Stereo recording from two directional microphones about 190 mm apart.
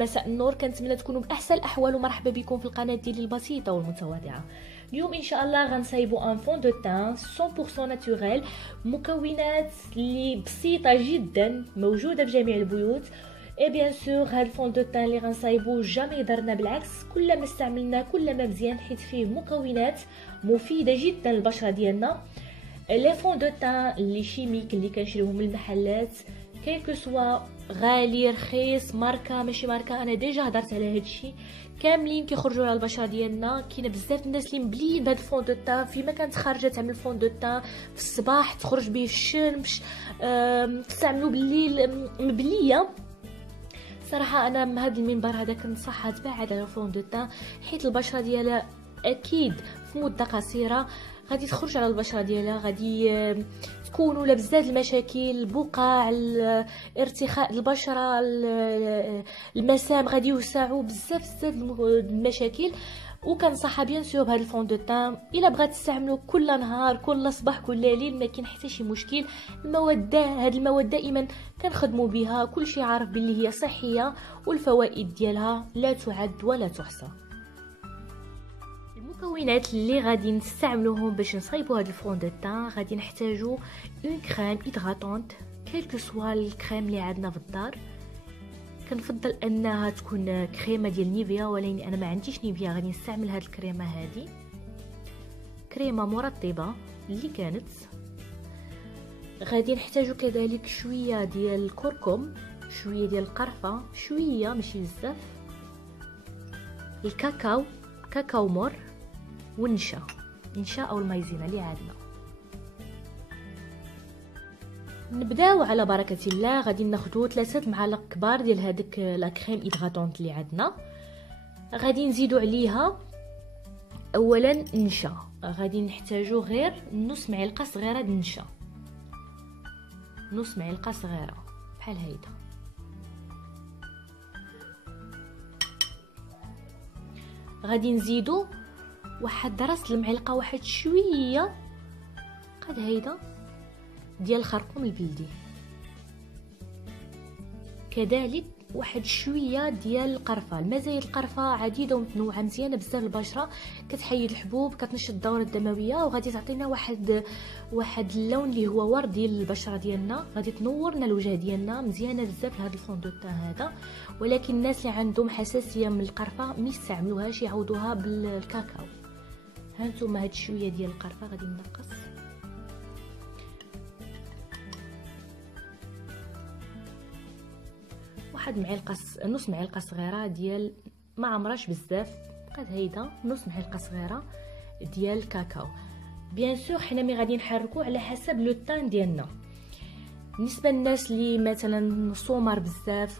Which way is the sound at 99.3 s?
20° right (ahead or behind).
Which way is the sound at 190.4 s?
20° right (ahead or behind).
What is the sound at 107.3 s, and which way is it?
Speech, centre (ahead or behind).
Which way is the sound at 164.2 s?
20° right (ahead or behind).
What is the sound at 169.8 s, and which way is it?
A woman's voice, 25° right (ahead or behind).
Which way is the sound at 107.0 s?
5° right (ahead or behind).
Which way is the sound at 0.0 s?
20° right (ahead or behind).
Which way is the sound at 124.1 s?
10° right (ahead or behind).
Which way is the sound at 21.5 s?
35° right (ahead or behind).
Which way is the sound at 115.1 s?
20° right (ahead or behind).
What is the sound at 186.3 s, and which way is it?
A woman's voice, 30° right (ahead or behind).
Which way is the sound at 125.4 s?
25° right (ahead or behind).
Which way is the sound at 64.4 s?
20° right (ahead or behind).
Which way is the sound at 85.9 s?
5° right (ahead or behind).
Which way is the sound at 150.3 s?
25° right (ahead or behind).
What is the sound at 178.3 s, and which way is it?
Speech, 25° right (ahead or behind).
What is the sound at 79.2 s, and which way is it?
A woman's voice, 5° right (ahead or behind).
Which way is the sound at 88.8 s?
5° right (ahead or behind).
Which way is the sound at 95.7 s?
10° right (ahead or behind).